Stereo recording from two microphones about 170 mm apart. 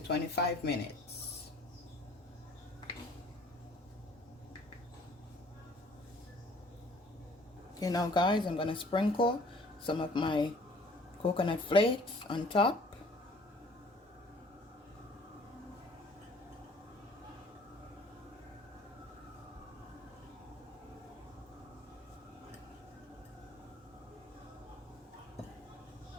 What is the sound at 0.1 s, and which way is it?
Speech, 75° left (ahead or behind).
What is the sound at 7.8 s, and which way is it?
Speech, 20° left (ahead or behind).